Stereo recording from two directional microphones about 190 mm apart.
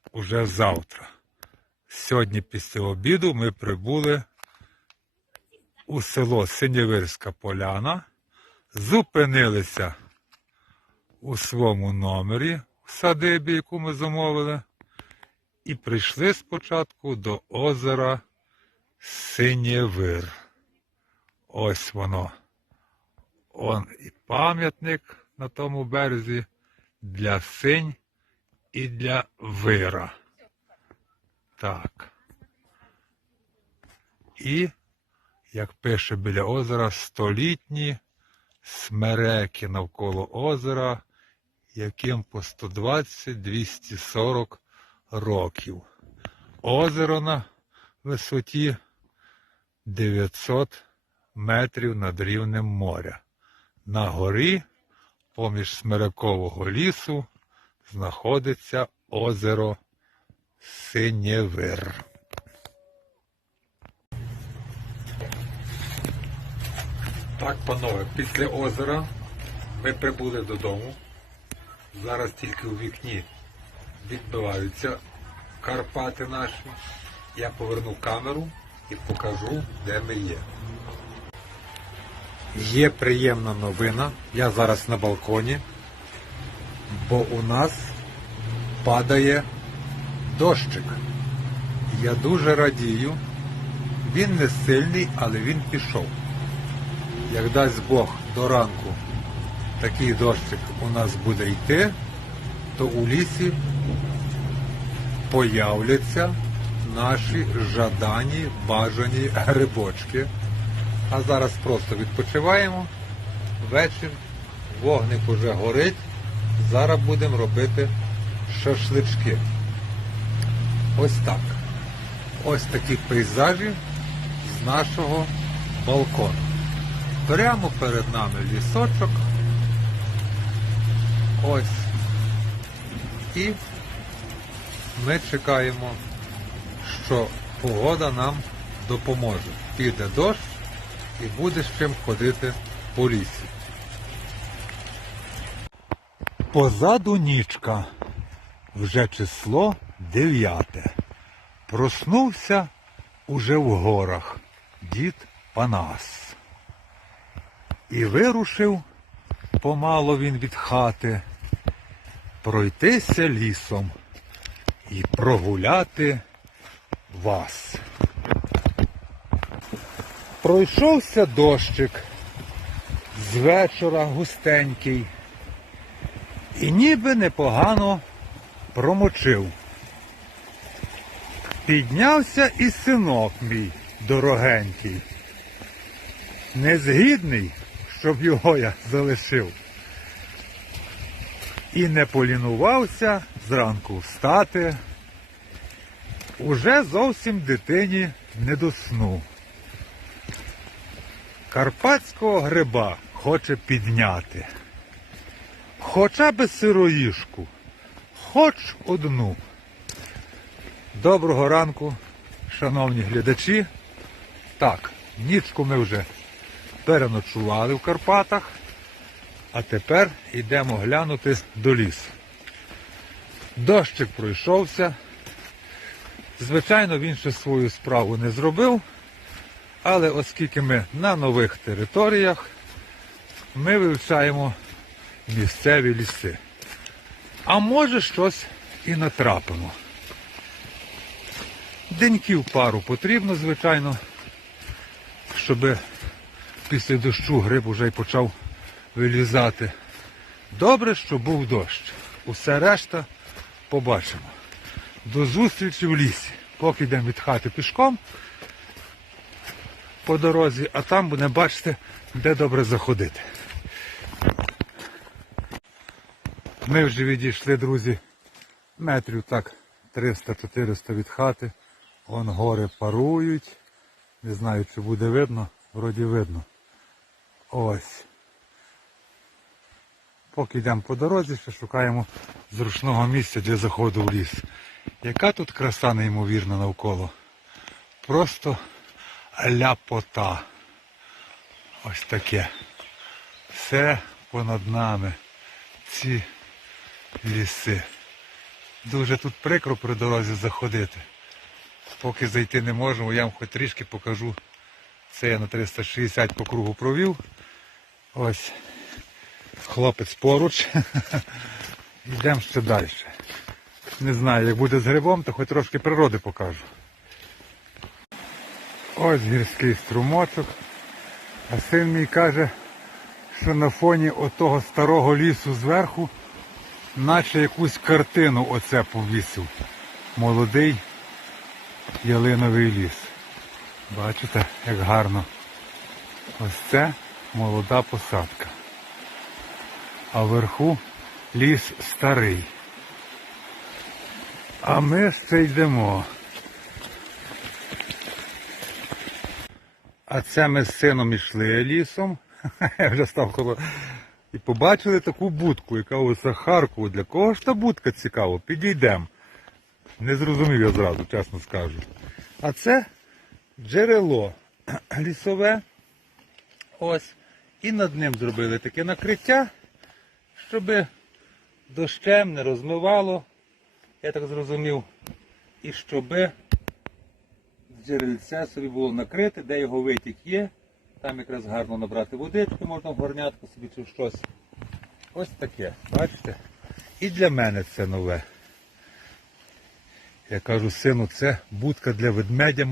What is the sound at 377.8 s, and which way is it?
Speech, 15° left (ahead or behind).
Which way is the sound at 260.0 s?
5° left (ahead or behind).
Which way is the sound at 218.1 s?
15° left (ahead or behind).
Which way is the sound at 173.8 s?
20° left (ahead or behind).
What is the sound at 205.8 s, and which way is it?
Speech, 20° left (ahead or behind).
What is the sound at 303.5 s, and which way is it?
Speech, 15° left (ahead or behind).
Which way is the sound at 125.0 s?
Centre (ahead or behind).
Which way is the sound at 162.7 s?
20° left (ahead or behind).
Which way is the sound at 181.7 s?
20° left (ahead or behind).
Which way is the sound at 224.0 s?
25° left (ahead or behind).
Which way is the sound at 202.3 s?
Centre (ahead or behind).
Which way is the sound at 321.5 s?
5° left (ahead or behind).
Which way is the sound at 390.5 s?
15° left (ahead or behind).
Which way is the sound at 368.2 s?
5° left (ahead or behind).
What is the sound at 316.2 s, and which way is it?
Speech, centre (ahead or behind).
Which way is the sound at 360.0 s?
15° left (ahead or behind).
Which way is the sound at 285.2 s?
15° left (ahead or behind).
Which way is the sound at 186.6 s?
15° left (ahead or behind).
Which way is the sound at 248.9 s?
15° left (ahead or behind).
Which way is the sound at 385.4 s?
15° left (ahead or behind).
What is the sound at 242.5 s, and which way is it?
Speech, 5° left (ahead or behind).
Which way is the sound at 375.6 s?
15° left (ahead or behind).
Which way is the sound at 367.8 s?
20° left (ahead or behind).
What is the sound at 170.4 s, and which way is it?
Speech, 15° left (ahead or behind).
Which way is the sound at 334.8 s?
5° left (ahead or behind).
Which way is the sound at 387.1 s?
15° left (ahead or behind).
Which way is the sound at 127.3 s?
5° left (ahead or behind).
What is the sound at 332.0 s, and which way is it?
Speech, 5° left (ahead or behind).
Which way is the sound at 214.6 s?
Centre (ahead or behind).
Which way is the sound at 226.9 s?
25° left (ahead or behind).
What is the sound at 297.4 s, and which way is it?
Speech, centre (ahead or behind).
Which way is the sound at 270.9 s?
10° left (ahead or behind).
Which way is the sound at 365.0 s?
15° left (ahead or behind).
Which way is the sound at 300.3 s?
Centre (ahead or behind).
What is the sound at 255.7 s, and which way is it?
Speech, 15° left (ahead or behind).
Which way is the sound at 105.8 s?
5° left (ahead or behind).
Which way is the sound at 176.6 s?
20° left (ahead or behind).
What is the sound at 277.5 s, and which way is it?
Speech, 15° left (ahead or behind).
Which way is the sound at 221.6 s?
20° left (ahead or behind).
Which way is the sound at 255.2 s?
Centre (ahead or behind).